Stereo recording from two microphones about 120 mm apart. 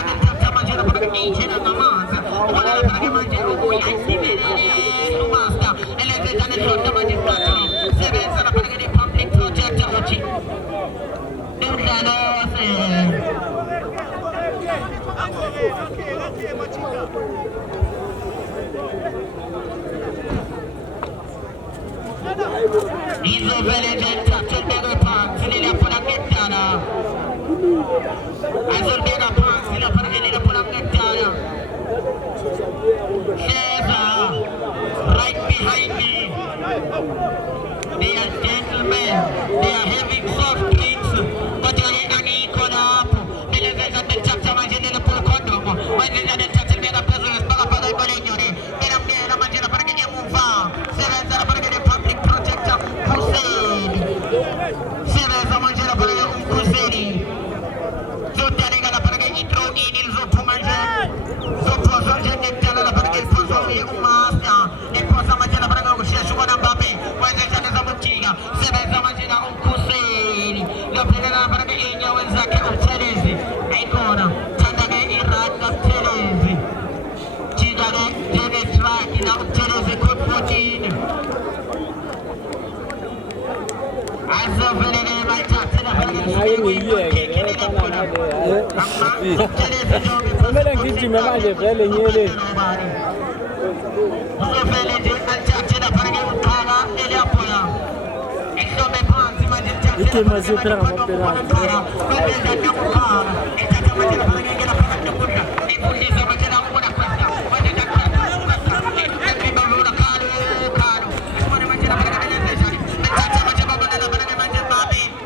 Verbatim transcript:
He's a village and Captain Beggar Park, Silly upon a get down. As a Beggar Park, Silly upon a get down. Shazer, right behind me. They are gentlemen, they are having soft drinks, but they are in an equal up. They are at the chapter, my general condom. When they are the chapter, they are president, but I'm going to go. They are there, I'm going to get a move on. Seven, I'm going to get a public project. Crusade. Seven, I'm going to get a crusade. So, they're going to get intro in il sotto mangiare. So, posso gente che la perché posso io un master. E posso mangiare per quello che si asciuga da Mbappé. Poi c'è la bottiglia. Seven, I'm going to un crusade. La prima perché io non so che ottenesi. Ancora, c'è che il ragazzo ottenesi. Ci deve track in ottenesi con fourteen. As a very my captain of the we taking it up on I'm going to give you my very nearly. The village and captain of the Kala, Eliapola. It's not a party, my captain. It was a drama of the Kala, but there's a new car. It's a matter of getting up on the book. It was a matter of what a question. What is that?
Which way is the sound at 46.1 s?
40° left (ahead or behind).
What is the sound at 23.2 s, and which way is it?
Music, 40° left (ahead or behind).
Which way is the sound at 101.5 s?
50° left (ahead or behind).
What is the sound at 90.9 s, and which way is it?
Speech, 40° left (ahead or behind).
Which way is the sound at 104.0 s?
45° left (ahead or behind).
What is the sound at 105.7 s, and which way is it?
Music, 45° left (ahead or behind).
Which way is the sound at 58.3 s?
30° left (ahead or behind).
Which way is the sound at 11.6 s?
45° left (ahead or behind).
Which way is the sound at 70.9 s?
45° left (ahead or behind).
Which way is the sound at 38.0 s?
45° left (ahead or behind).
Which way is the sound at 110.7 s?
35° left (ahead or behind).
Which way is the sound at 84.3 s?
45° left (ahead or behind).